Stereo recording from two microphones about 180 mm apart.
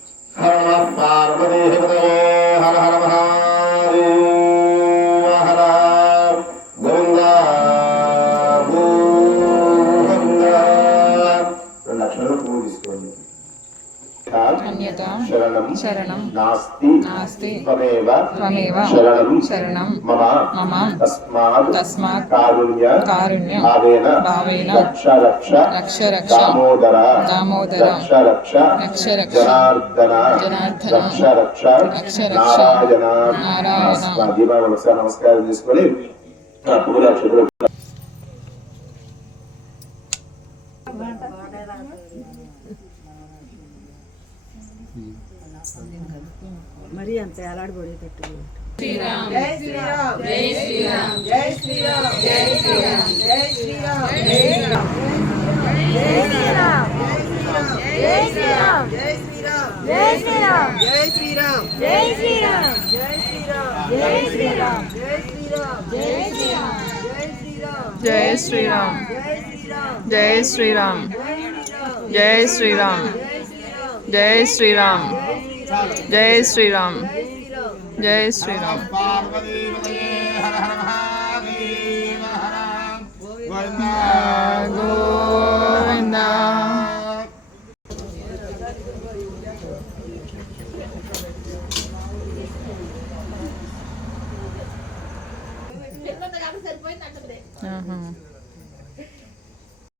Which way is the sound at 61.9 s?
30° left (ahead or behind).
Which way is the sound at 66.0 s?
25° left (ahead or behind).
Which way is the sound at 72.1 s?
15° left (ahead or behind).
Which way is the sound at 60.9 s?
50° left (ahead or behind).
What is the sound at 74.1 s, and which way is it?
Speech, 15° left (ahead or behind).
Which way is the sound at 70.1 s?
15° left (ahead or behind).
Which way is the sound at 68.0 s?
15° left (ahead or behind).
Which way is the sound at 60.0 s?
20° left (ahead or behind).